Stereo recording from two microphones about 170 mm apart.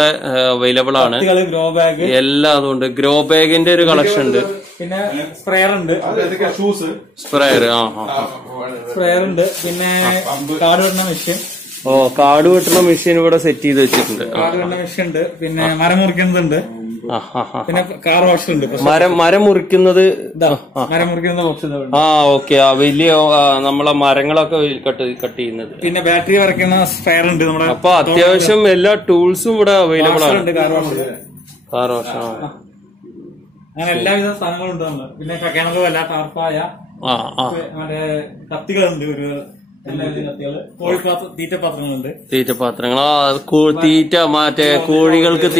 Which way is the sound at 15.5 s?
60° left (ahead or behind).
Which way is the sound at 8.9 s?
35° left (ahead or behind).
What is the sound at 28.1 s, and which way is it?
Speech, centre (ahead or behind).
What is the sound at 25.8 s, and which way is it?
Speech, 45° left (ahead or behind).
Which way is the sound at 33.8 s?
40° left (ahead or behind).